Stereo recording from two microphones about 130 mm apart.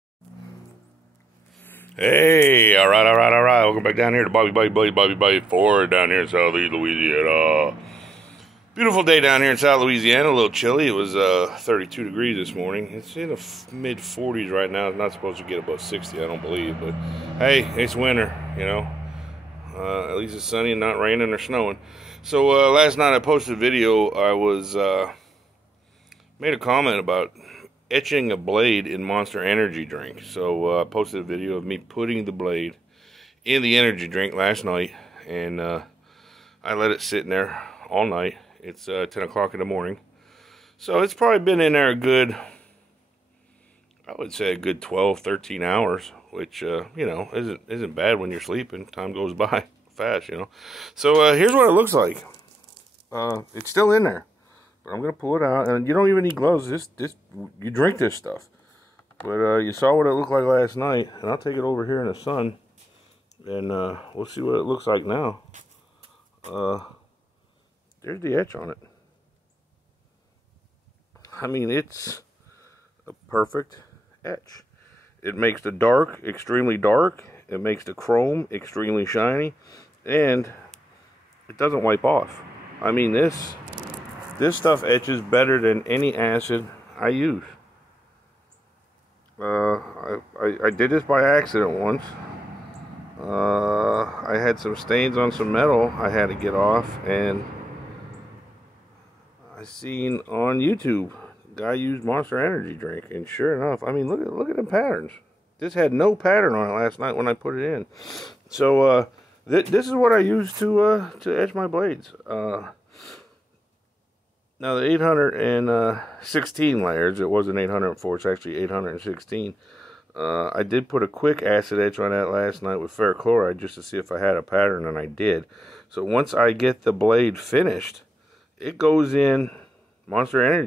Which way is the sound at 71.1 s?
20° left (ahead or behind).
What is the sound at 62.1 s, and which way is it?
Speech, 45° left (ahead or behind).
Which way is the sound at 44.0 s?
5° left (ahead or behind).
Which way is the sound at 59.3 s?
20° left (ahead or behind).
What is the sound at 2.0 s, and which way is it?
Speech, 15° left (ahead or behind).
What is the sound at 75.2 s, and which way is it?
Speech, 15° left (ahead or behind).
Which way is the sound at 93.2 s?
Centre (ahead or behind).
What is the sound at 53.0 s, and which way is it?
Speech, 25° left (ahead or behind).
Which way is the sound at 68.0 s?
20° left (ahead or behind).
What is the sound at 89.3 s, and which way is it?
Speech, 10° left (ahead or behind).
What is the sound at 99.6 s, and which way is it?
Speech, 10° left (ahead or behind).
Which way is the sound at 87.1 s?
5° left (ahead or behind).